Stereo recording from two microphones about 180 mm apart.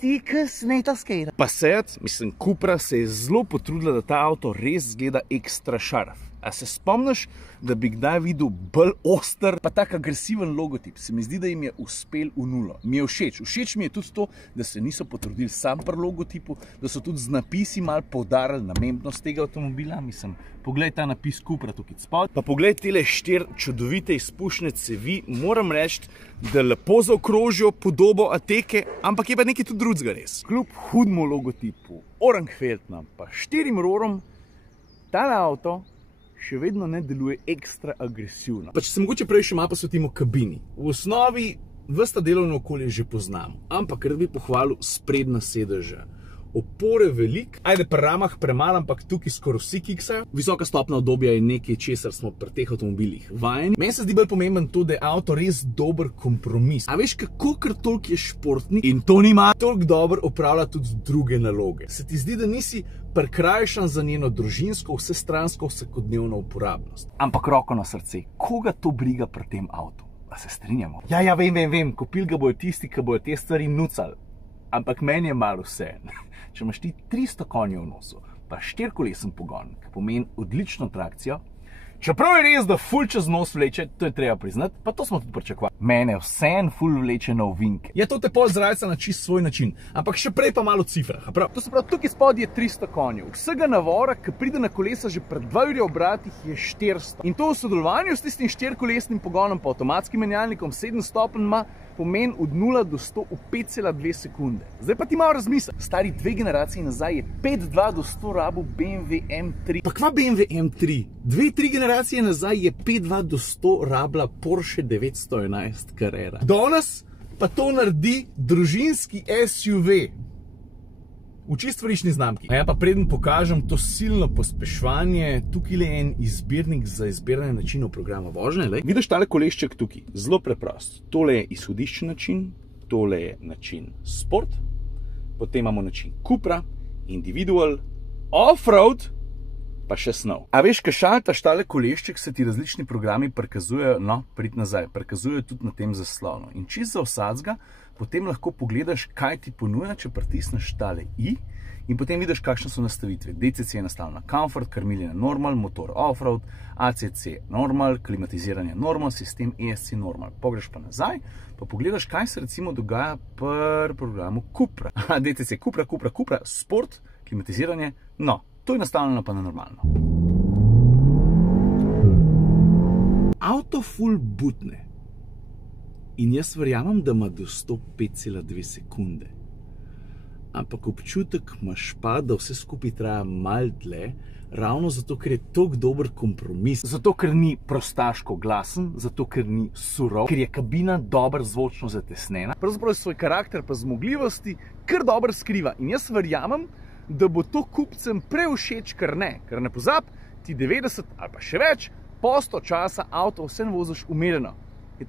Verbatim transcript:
ti, ki sneta skate. Passat, mislim, Cupra se je zelo potrudila, da ta avto res zgleda ekstra šarf. A se spomniš, da bi kdaj videl bolj oster, pa tak agresiven logotip? Se mi zdi, da jim je uspel v nulo. Mi je všeč. Všeč mi je tudi to, da se niso potrudili sam pri logotipu, da so tudi z napisi malo poudarili namembnost tega avtomobila. Mislim, poglej ta napis Cupra tukaj spod. Pa poglej tele štiri čudovite izpušne cevi. Moram reči, da lepo zaokrožijo podobo Ateke, ampak je pa nekaj tudi drugega res. Kljub hudmu logotipu, Orangfeldna, pa štirim rorom, tale avto še vedno ne deluje ekstra agresivno. Pa če se mogoče prej še malo posvetimo kabini. V osnovi ves ta delovno okolje že poznamo, ampak rad bi pohvalil sprednja sedeža. Opore velik, ajde pri ramah premalo, ampak tukaj skoraj vsi kiksajo. Visoka stopnja udobja je nekaj, česar smo pri teh avtomobilih vajeni. Meni se zdi bolj pomemben to, da je avto res dober kompromis. A veš, kako kar toliko je športnik in to nima toliko dobro opravlja tudi druge naloge. Se ti zdi, da nisi prikrajšan za njeno družinsko, vsestransko, vsakodnevno uporabnost. Ampak roko na srce, koga to briga pri tem avtu? A se strinjamo? Ja, ja, vem, vem, vem, kupili ga bojo tisti, ki bojo te stvari nucali. Ampak meni je malo vse. Če imaš ti tristo konjev v nosu, pa štirikolesen pogon, ki pomeni odlično trakcijo, čeprav je res, da ful čez nos vleče, to je treba priznati, pa to smo tudi pričakovali. Mene vseeno ful vleče na ovinke. Je to te pol zrajca na čist svoj način, ampak še prej pa malo cifrah. To se pravi, tukaj spod je tristo konjev. Vsega navora, ki pride na kolesa že pred dva uri obratih, je štiristo. In to v sodelovanju s tistim štirikolesnim pogonom pa avtomatskim menjalnikom sedem stopenj ima pomeni od nula do sto v pet cela dve sekunde. Zdaj pa ti malo razmisli. Stari dve generaciji nazaj je pet dva do sto rabu B M W M tri. Pa kva B M W M tri? Dve, tri generacije nazaj je pet dva do sto rabla Porsche devetsto enajst Carrera. Danes pa to naredi družinski S U V. V čist varični znamki. A ja pa preden pokažem to silno pospeševanje, tukaj je en izbirnik za izbiranje načinov programa vožnje. Vidiš tale kolešček tukaj? Zelo preprost. Tole je izhodiščni način, tole je način sport, potem imamo način Cupra, individual, off-road, pa še snov. A veš, kaj šaltaš tale kolešček, se ti različni programi prikazujejo, no, prid nazaj, prikazujejo tudi na tem zaslonu. In čist za vsadzga, potem lahko pogledaš, kaj ti ponuja, če pritisneš tale i in potem vidiš, kakšne so nastavitve. D C C je nastavljena Comfort, krmiljenje normal, motor off-road, A C C normal, klimatiziranje normal, sistem E S C normal. Pogreš pa nazaj, pa pogledaš, kaj se recimo dogaja pri programu Cupra. D C C Cupra, Cupra, Cupra, sport, klimatiziranje, no, to je nastavljeno pa na normalno. Auto full butne. In jaz verjamem, da ima do sto pet cela dve sekunde. Ampak občutek imaš pa, da vse skupaj traja malo dlje, ravno zato, ker je toliko dober kompromis. Zato, ker ni prostaško glasen, zato, ker ni surov, ker je kabina dobro zvočno zatesnjena. Pravzaprav svoj karakter pa zmogljivosti kar dobro skriva. In jaz verjamem, da bo to kupcem prej všeč, kar ne. Ker ne pozab, ti devetdeset ali pa še več posto časa avto vse voziš umirjeno.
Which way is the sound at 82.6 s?
Centre (ahead or behind).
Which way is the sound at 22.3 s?
5° left (ahead or behind).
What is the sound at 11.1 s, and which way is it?
Speech, 15° right (ahead or behind).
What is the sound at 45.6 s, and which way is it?
Speech, 20° right (ahead or behind).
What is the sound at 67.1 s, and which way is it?
Speech, centre (ahead or behind).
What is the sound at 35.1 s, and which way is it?
Speech, 10° left (ahead or behind).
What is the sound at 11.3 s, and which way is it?
Speech, 5° left (ahead or behind).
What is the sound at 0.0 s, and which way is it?
Speech, 15° left (ahead or behind).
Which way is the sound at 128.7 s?
5° right (ahead or behind).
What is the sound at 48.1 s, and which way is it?
Speech, 25° right (ahead or behind).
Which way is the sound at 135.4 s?
5° left (ahead or behind).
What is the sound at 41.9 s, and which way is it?
Speech, 10° right (ahead or behind).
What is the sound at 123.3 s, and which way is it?
Speech, 20° right (ahead or behind).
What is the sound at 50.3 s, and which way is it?
Speech, 20° right (ahead or behind).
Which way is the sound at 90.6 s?
10° right (ahead or behind).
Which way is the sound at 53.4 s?
20° right (ahead or behind).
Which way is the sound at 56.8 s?
20° right (ahead or behind).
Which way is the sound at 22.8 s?
5° left (ahead or behind).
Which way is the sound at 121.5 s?
20° right (ahead or behind).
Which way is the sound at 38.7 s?
10° right (ahead or behind).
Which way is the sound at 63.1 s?
20° right (ahead or behind).